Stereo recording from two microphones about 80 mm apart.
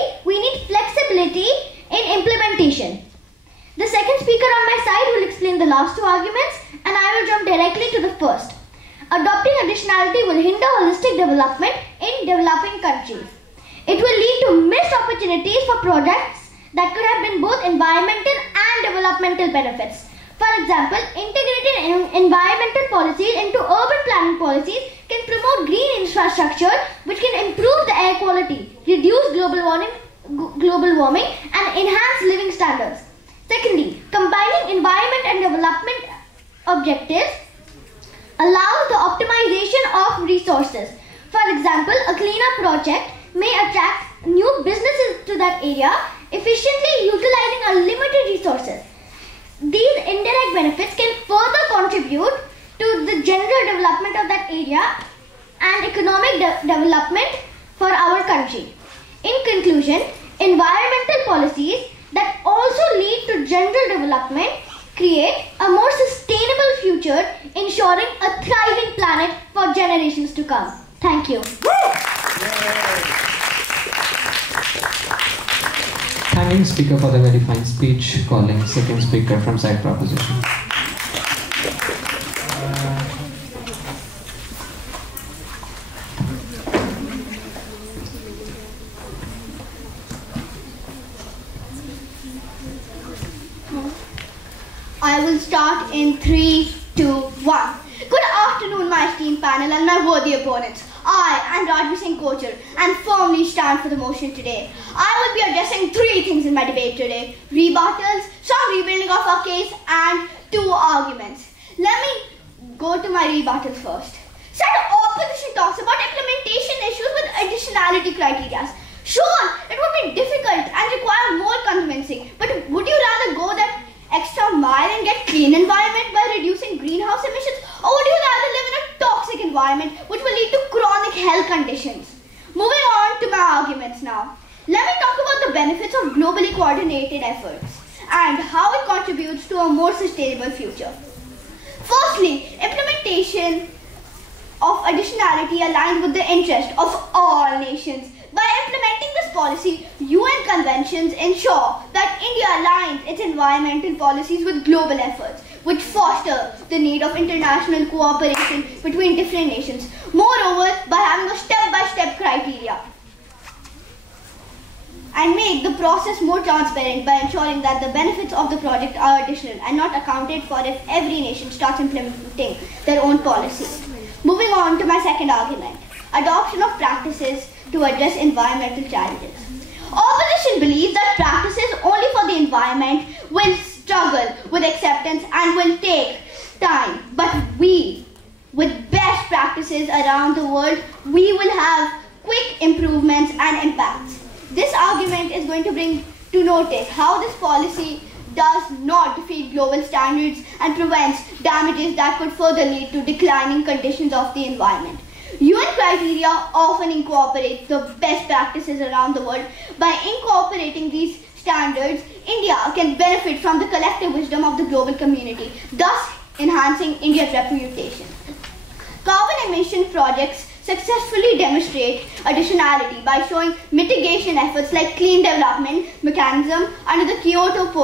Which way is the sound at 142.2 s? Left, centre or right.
Centre.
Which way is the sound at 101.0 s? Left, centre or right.
Centre.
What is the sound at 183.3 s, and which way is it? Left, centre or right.
A woman's voice, centre.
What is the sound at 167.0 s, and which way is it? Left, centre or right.
A woman's voice, centre.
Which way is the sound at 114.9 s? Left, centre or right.
Centre.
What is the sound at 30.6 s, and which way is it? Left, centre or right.
A child's voice, centre.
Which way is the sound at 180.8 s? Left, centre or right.
Centre.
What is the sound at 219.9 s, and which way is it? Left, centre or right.
A woman's voice, centre.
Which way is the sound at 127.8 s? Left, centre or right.
Centre.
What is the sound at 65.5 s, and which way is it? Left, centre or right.
A child's voice, centre.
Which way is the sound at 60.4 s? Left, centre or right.
Centre.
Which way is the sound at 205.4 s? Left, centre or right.
Centre.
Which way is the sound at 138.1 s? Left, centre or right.
Centre.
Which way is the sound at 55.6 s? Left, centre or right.
Centre.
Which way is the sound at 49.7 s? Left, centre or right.
Centre.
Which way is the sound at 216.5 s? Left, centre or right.
Centre.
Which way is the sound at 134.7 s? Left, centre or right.
Centre.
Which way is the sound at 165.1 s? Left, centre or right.
Centre.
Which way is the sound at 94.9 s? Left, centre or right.
Centre.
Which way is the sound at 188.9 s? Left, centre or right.
Centre.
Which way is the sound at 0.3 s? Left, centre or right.
Centre.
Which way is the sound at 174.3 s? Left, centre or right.
Centre.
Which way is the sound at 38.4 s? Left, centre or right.
Centre.